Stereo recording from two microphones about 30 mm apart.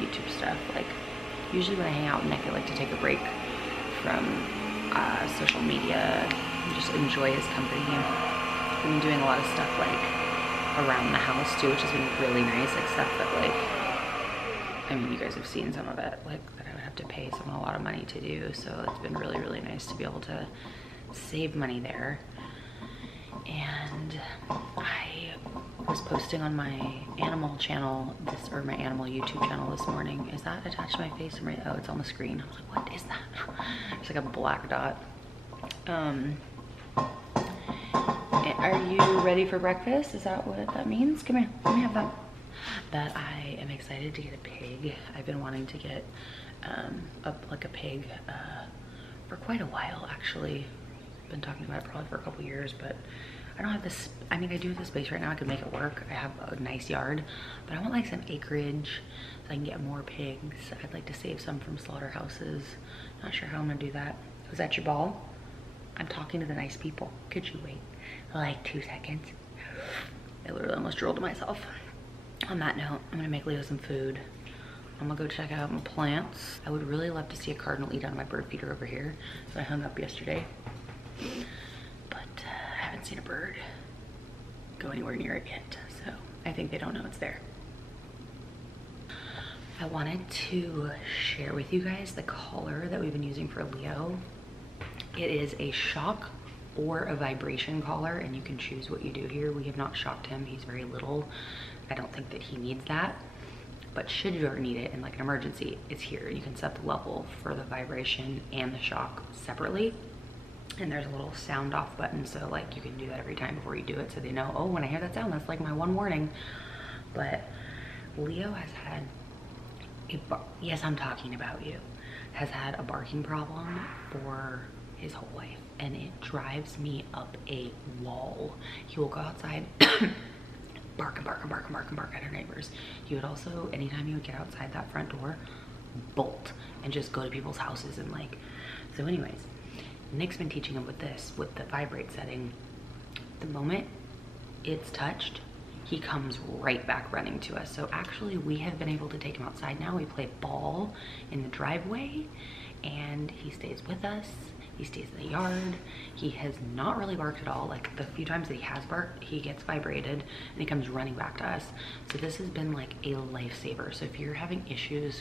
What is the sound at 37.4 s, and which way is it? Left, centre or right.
Music, centre.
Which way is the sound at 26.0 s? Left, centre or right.
Centre.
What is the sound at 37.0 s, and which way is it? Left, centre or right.
Music, right.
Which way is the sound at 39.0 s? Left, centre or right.
Centre.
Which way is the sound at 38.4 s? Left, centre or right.
Centre.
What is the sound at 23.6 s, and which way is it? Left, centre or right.
Music, centre.